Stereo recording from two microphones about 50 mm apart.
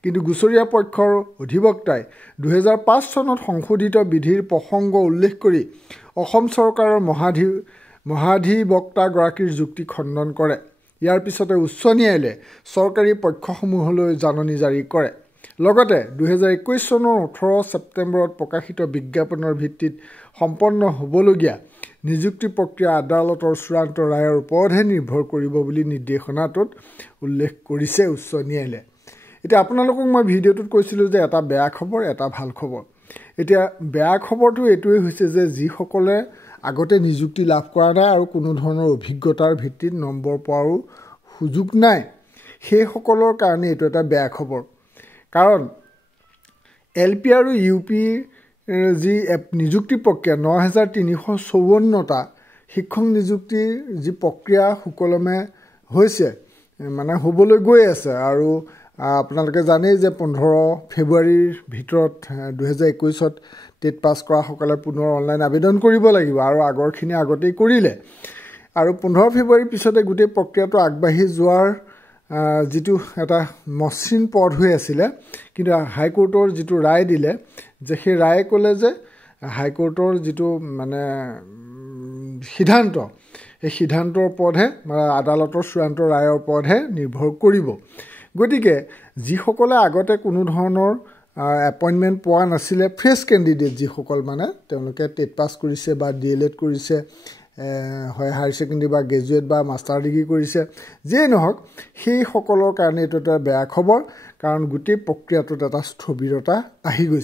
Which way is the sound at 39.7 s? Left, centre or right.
Left.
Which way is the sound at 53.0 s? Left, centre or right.
Left.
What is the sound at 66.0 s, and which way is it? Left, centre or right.
Speech, left.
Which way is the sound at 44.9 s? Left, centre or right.
Left.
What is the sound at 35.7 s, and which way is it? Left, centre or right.
Speech, left.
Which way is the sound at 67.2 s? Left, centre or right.
Left.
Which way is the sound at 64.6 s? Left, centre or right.
Left.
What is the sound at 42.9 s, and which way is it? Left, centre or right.
Speech, left.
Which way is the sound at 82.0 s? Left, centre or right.
Left.